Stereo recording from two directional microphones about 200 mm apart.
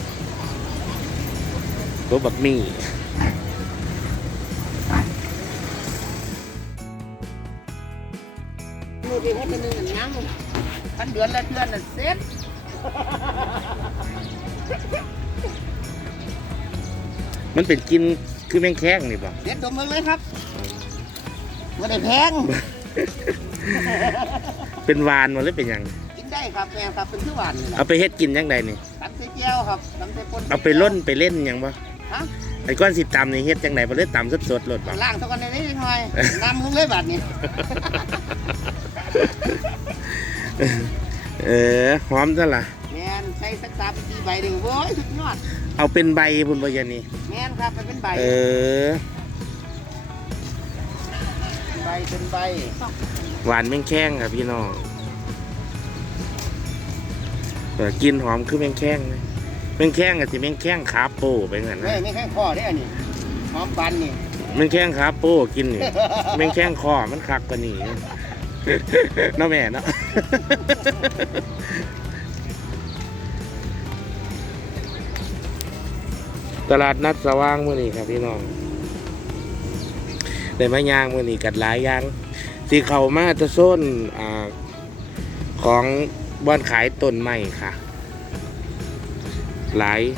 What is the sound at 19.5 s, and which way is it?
Speech, 25° left (ahead or behind).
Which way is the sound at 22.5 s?
5° right (ahead or behind).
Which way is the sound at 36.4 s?
20° left (ahead or behind).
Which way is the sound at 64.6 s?
10° right (ahead or behind).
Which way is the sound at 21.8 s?
20° left (ahead or behind).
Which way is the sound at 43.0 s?
30° left (ahead or behind).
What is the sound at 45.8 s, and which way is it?
Speech, 15° right (ahead or behind).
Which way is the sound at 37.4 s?
5° right (ahead or behind).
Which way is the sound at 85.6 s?
5° right (ahead or behind).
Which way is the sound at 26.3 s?
15° left (ahead or behind).